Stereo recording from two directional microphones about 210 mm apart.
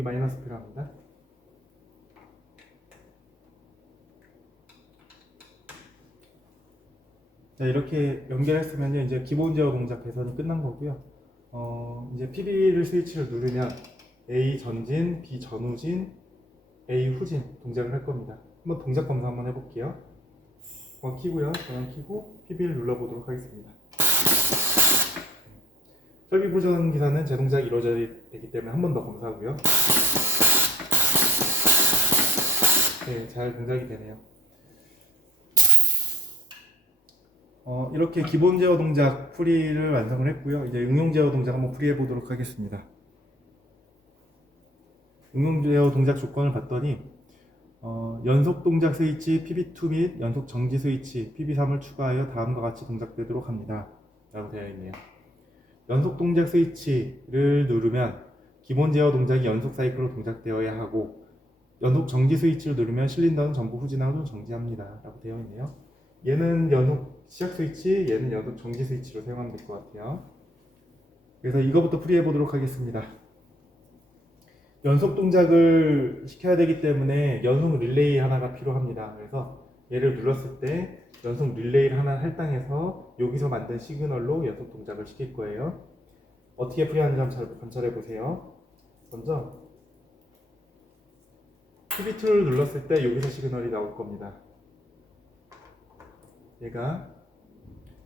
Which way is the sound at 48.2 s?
40° right (ahead or behind).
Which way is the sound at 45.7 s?
40° right (ahead or behind).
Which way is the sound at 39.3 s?
50° right (ahead or behind).